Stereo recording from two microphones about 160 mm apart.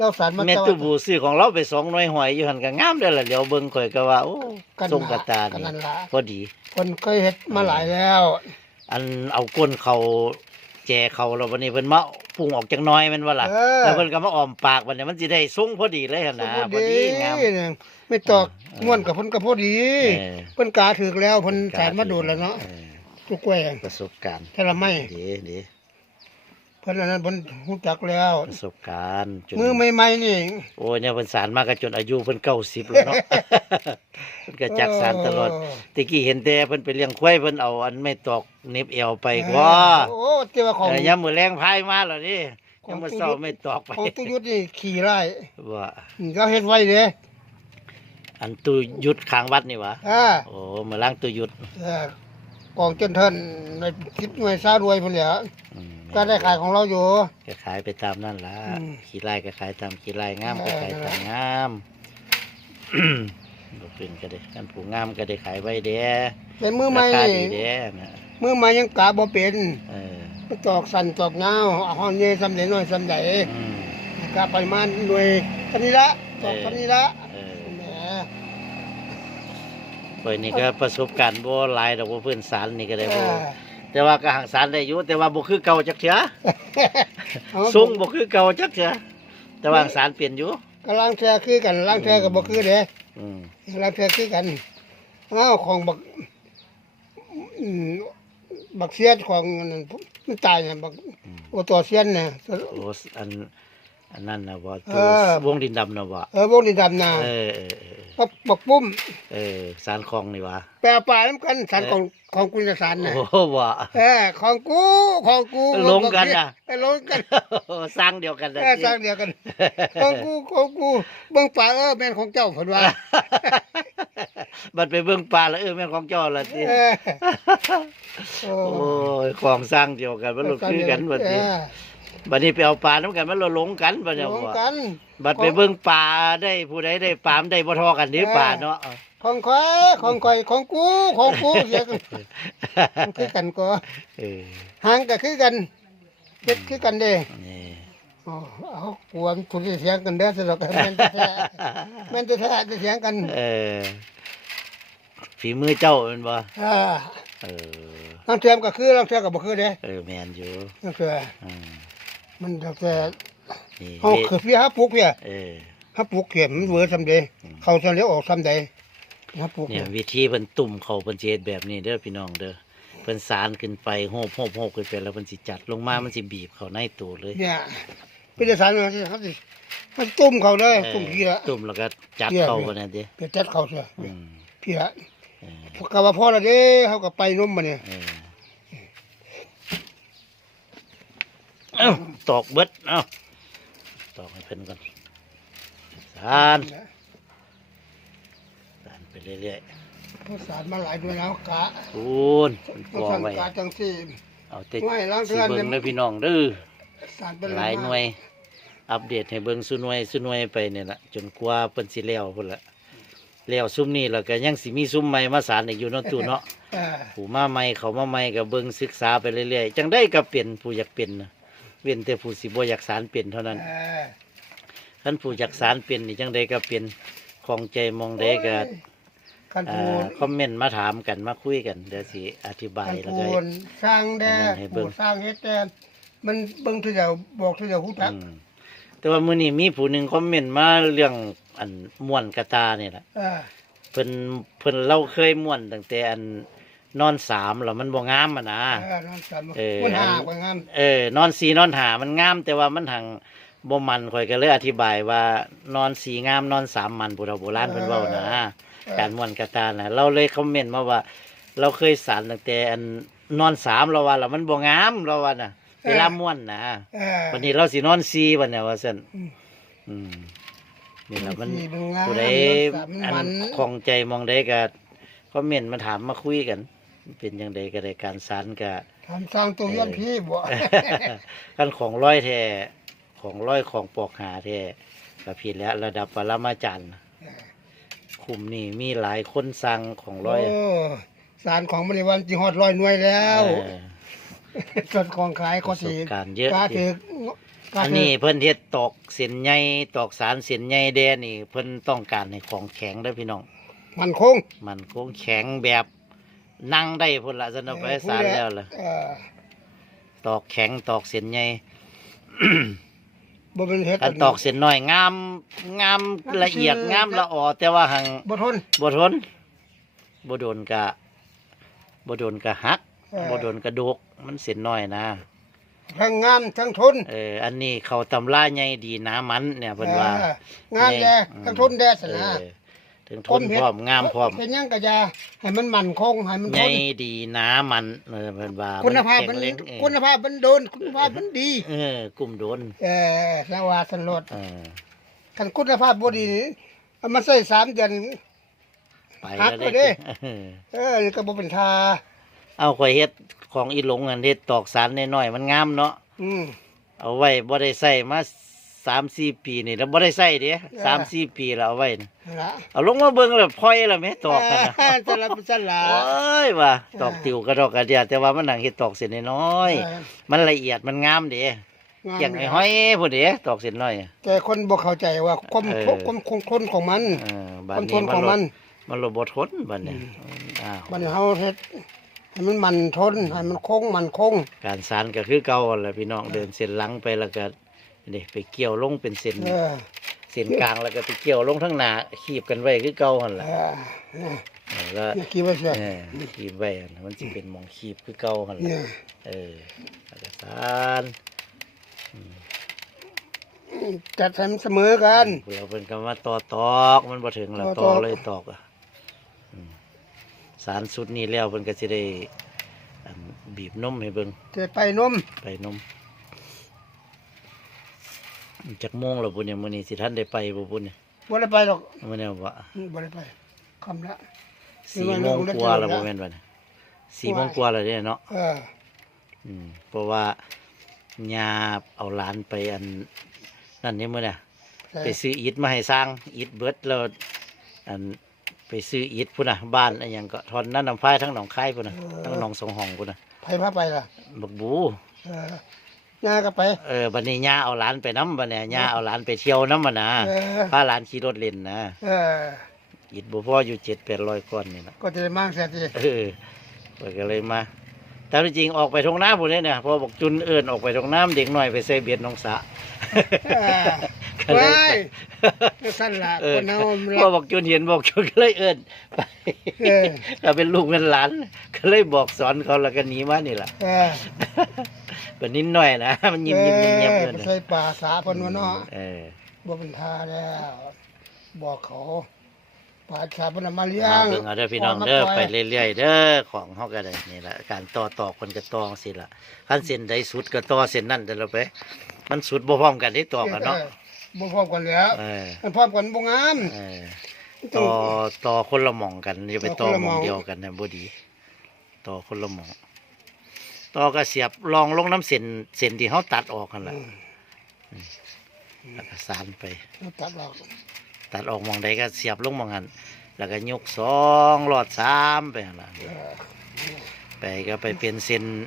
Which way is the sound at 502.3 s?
5° right (ahead or behind).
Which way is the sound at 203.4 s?
65° left (ahead or behind).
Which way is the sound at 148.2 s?
20° left (ahead or behind).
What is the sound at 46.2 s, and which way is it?
Speech, 40° left (ahead or behind).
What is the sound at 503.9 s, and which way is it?
Speech, 5° left (ahead or behind).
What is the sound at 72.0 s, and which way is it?
Speech, 45° left (ahead or behind).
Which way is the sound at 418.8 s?
15° left (ahead or behind).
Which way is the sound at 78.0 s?
40° left (ahead or behind).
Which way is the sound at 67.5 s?
10° left (ahead or behind).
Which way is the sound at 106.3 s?
45° left (ahead or behind).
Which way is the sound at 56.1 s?
30° left (ahead or behind).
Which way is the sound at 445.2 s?
40° left (ahead or behind).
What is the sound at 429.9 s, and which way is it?
Speech, 10° left (ahead or behind).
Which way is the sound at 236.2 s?
55° left (ahead or behind).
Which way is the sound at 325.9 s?
40° left (ahead or behind).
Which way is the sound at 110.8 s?
50° left (ahead or behind).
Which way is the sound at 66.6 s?
35° left (ahead or behind).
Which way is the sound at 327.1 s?
10° left (ahead or behind).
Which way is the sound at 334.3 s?
60° left (ahead or behind).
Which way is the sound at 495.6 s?
55° left (ahead or behind).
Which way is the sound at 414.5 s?
35° left (ahead or behind).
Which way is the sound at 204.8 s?
65° left (ahead or behind).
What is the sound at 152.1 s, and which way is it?
Speech, 40° left (ahead or behind).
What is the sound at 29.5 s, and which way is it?
Speech, 40° left (ahead or behind).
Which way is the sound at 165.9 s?
50° left (ahead or behind).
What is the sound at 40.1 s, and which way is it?
Speech, 40° left (ahead or behind).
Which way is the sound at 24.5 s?
55° left (ahead or behind).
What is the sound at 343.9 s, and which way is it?
Speech, 40° left (ahead or behind).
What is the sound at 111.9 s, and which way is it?
Speech, 65° left (ahead or behind).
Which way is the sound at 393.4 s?
50° left (ahead or behind).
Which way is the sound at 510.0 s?
40° left (ahead or behind).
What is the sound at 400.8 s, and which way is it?
Typing, 5° left (ahead or behind).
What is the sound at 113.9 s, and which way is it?
A child's voice, 60° left (ahead or behind).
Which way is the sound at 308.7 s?
50° left (ahead or behind).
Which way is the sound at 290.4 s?
60° left (ahead or behind).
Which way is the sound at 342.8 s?
65° left (ahead or behind).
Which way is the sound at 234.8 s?
55° left (ahead or behind).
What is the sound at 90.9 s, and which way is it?
Speech, 55° left (ahead or behind).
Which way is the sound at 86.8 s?
55° left (ahead or behind).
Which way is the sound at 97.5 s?
50° left (ahead or behind).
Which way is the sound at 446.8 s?
10° left (ahead or behind).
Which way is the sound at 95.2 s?
50° left (ahead or behind).